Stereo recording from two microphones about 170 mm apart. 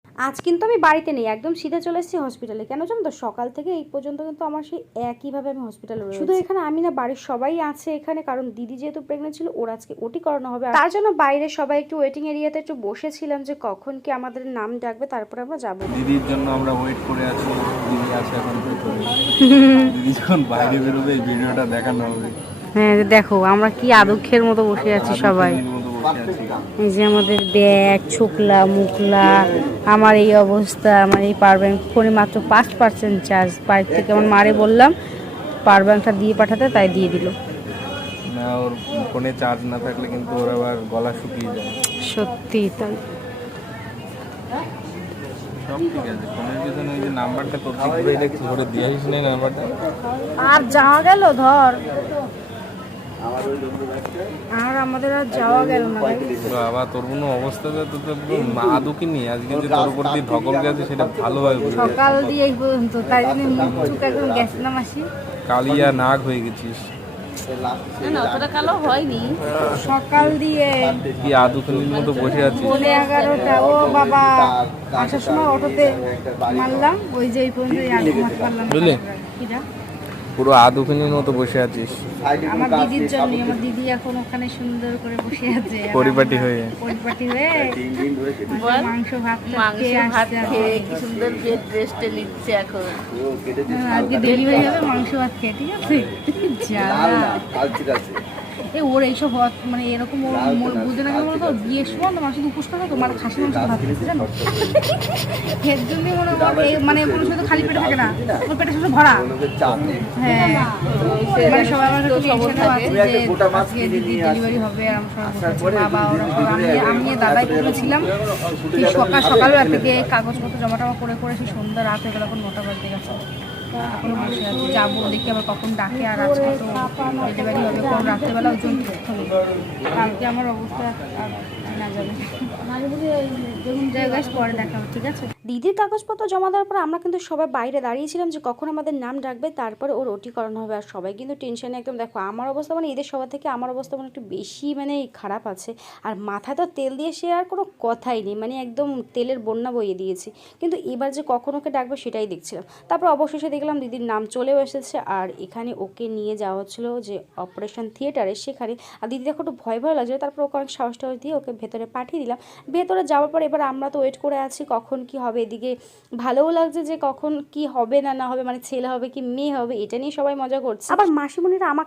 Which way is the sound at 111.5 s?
25° left (ahead or behind).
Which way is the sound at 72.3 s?
10° left (ahead or behind).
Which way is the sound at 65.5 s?
5° left (ahead or behind).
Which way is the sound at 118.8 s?
20° left (ahead or behind).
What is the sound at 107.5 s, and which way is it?
Speech, 20° left (ahead or behind).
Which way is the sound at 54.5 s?
15° left (ahead or behind).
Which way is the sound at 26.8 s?
15° left (ahead or behind).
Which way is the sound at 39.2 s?
15° left (ahead or behind).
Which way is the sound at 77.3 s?
10° left (ahead or behind).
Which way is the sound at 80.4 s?
15° left (ahead or behind).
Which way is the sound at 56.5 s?
5° left (ahead or behind).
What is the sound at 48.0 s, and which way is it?
A man's voice, 20° left (ahead or behind).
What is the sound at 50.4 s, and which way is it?
Speech, 20° left (ahead or behind).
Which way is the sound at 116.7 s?
20° left (ahead or behind).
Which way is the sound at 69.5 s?
10° left (ahead or behind).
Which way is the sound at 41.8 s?
Centre (ahead or behind).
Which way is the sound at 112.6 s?
Centre (ahead or behind).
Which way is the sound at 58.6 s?
5° left (ahead or behind).